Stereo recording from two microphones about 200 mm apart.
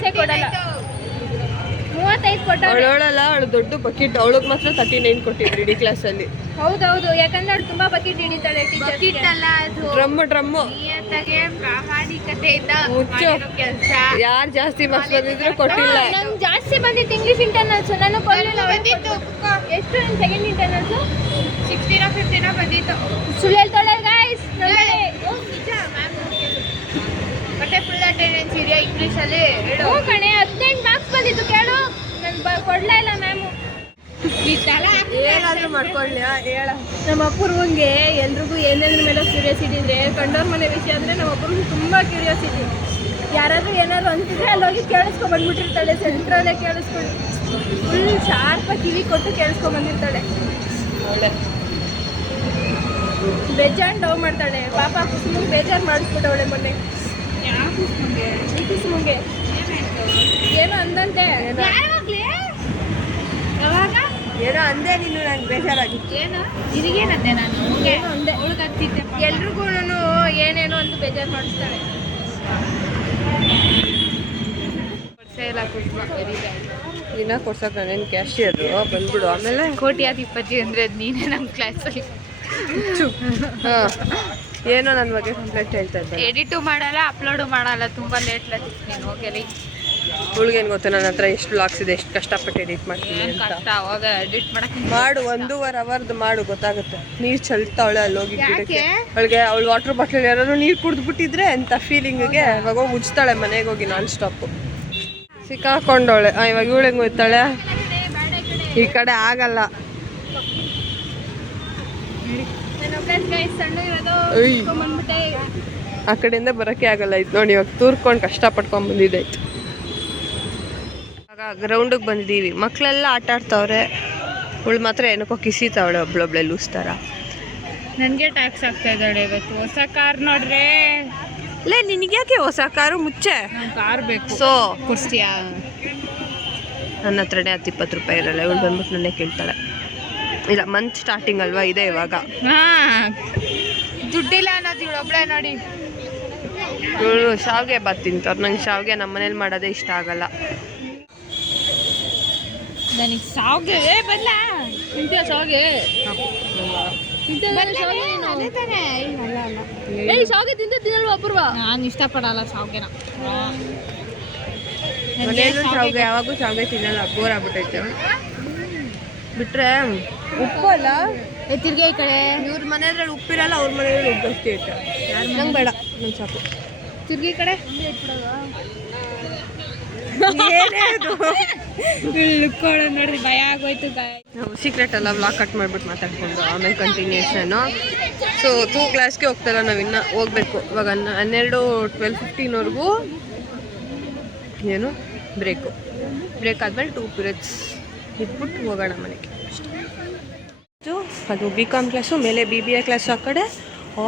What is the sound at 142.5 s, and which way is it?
Speech, 60° right (ahead or behind).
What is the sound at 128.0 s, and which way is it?
Speech, 65° right (ahead or behind).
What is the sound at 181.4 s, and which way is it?
Speech, 40° left (ahead or behind).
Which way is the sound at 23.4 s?
15° left (ahead or behind).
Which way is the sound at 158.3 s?
35° left (ahead or behind).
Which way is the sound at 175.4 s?
15° right (ahead or behind).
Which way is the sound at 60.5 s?
15° left (ahead or behind).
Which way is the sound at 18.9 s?
15° right (ahead or behind).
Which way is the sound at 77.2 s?
20° right (ahead or behind).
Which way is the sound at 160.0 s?
30° right (ahead or behind).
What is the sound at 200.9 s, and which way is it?
Speech, centre (ahead or behind).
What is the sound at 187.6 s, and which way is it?
Speech, 45° left (ahead or behind).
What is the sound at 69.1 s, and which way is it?
Vehicle, 5° left (ahead or behind).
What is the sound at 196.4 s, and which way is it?
Speech, centre (ahead or behind).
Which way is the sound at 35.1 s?
20° right (ahead or behind).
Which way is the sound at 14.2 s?
35° left (ahead or behind).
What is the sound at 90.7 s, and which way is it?
Speech, 5° right (ahead or behind).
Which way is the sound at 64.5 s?
10° right (ahead or behind).